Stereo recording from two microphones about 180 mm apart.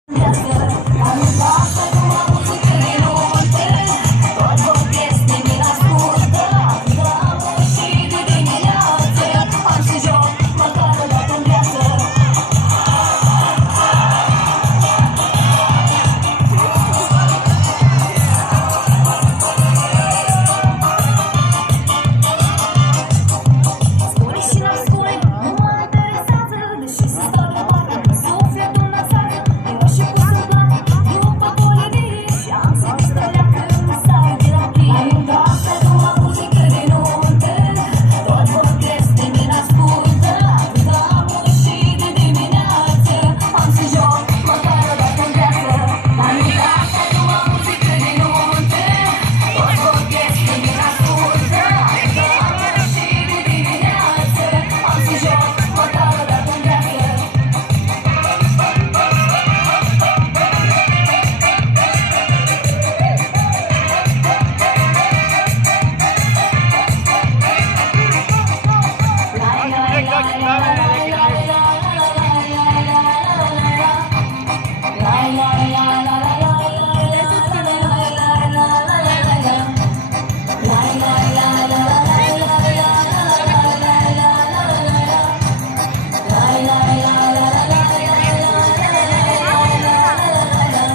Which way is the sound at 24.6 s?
40° right (ahead or behind).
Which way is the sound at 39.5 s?
45° right (ahead or behind).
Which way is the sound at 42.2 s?
40° right (ahead or behind).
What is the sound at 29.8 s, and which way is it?
Music, 45° right (ahead or behind).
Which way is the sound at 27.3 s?
45° right (ahead or behind).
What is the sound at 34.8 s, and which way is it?
Music, 45° right (ahead or behind).